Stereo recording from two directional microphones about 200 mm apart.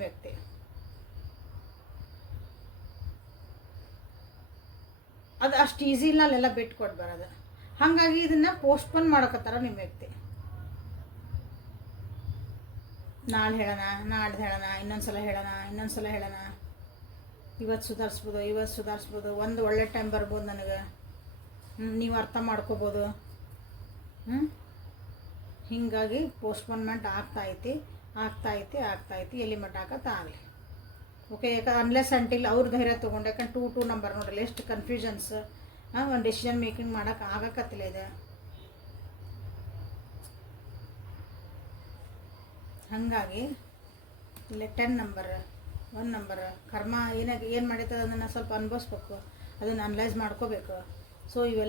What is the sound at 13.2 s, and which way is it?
A woman's voice, 50° left (ahead or behind).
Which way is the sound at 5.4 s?
50° left (ahead or behind).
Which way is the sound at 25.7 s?
50° left (ahead or behind).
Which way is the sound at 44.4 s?
55° left (ahead or behind).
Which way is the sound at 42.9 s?
55° left (ahead or behind).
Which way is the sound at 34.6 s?
50° left (ahead or behind).